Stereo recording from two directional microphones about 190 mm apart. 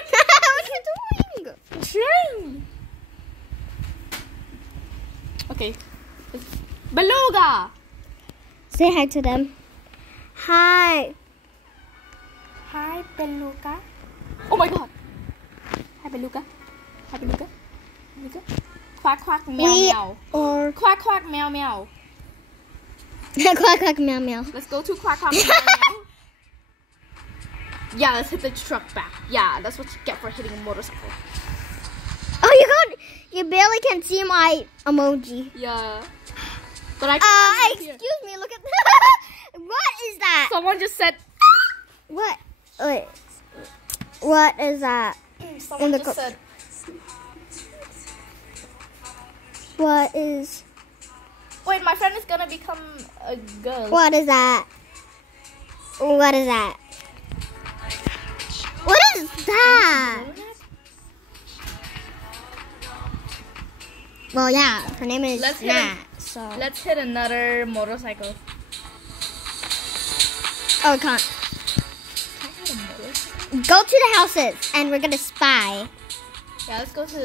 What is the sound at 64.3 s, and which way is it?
A child's voice, 15° right (ahead or behind).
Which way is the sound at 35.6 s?
25° right (ahead or behind).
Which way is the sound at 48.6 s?
5° right (ahead or behind).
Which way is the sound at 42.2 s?
15° left (ahead or behind).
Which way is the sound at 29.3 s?
20° right (ahead or behind).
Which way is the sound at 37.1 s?
5° left (ahead or behind).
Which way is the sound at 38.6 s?
5° right (ahead or behind).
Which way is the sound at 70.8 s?
5° right (ahead or behind).